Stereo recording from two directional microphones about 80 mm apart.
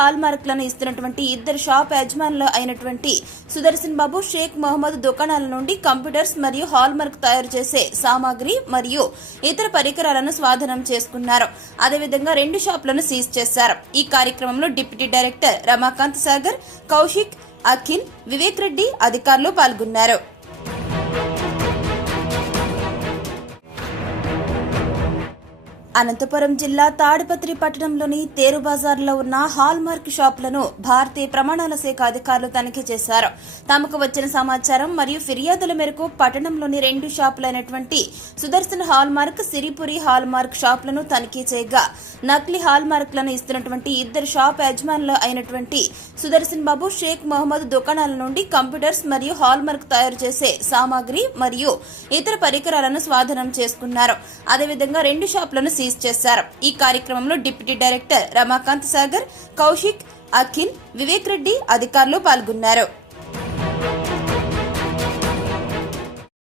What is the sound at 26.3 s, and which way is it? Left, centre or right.
A woman's voice, right.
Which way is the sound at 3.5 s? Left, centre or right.
Right.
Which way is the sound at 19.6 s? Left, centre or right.
Right.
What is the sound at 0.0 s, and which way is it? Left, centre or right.
A woman's voice, right.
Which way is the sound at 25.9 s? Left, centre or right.
Right.